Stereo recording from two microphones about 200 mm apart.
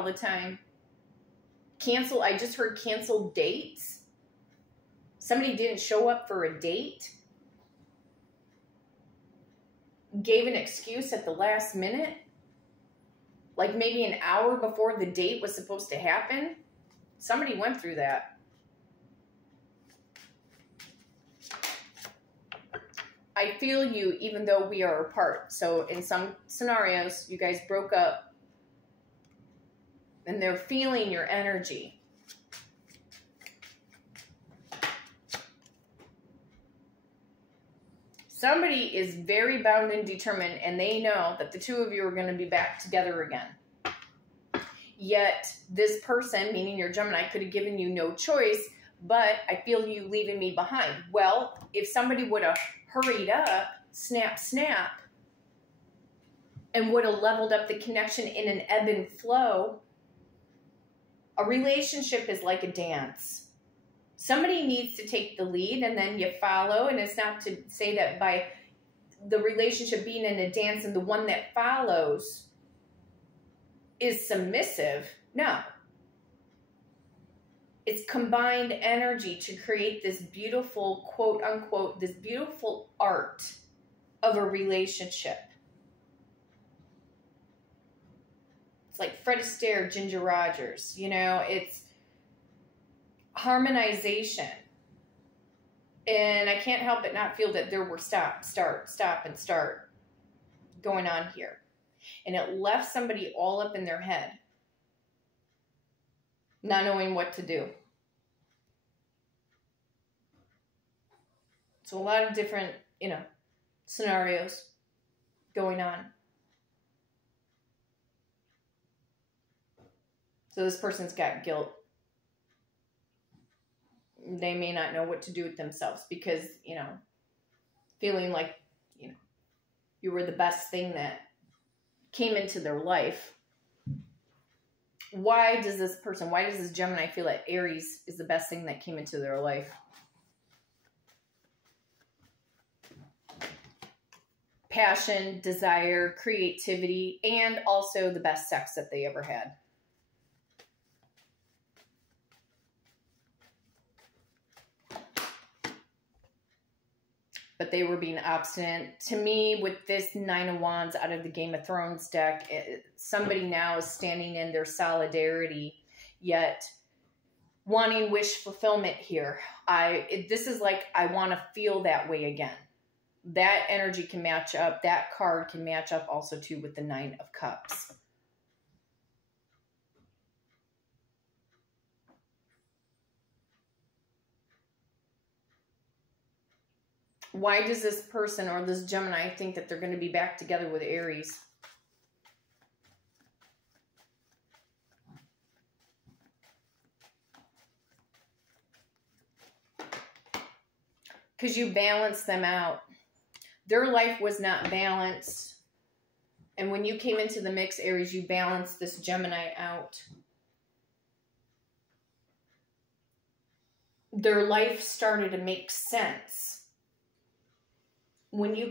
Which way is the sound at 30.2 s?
10° right (ahead or behind).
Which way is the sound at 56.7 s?
10° right (ahead or behind).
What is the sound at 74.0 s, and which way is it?
A woman's voice, 10° right (ahead or behind).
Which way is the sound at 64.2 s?
10° right (ahead or behind).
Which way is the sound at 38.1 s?
15° right (ahead or behind).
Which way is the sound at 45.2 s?
15° right (ahead or behind).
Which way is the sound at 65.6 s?
10° right (ahead or behind).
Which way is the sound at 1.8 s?
10° right (ahead or behind).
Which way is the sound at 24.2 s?
10° right (ahead or behind).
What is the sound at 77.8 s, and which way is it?
A woman's voice, 10° right (ahead or behind).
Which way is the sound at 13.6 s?
10° right (ahead or behind).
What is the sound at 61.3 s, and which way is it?
A woman's voice, 5° right (ahead or behind).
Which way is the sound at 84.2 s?
5° right (ahead or behind).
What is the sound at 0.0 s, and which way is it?
A woman's voice, 10° right (ahead or behind).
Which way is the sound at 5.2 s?
10° right (ahead or behind).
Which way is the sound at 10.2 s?
10° right (ahead or behind).